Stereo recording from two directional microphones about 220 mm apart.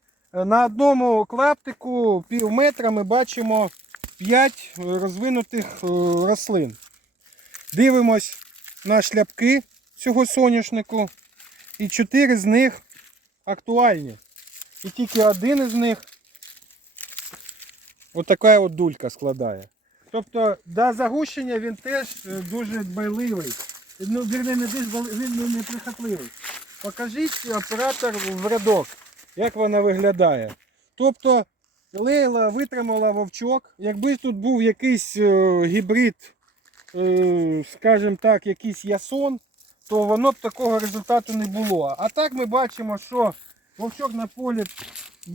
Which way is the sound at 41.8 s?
30° right (ahead or behind).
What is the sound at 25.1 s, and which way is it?
Speech, 5° right (ahead or behind).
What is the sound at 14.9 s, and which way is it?
Speech, 20° right (ahead or behind).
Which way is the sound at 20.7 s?
10° right (ahead or behind).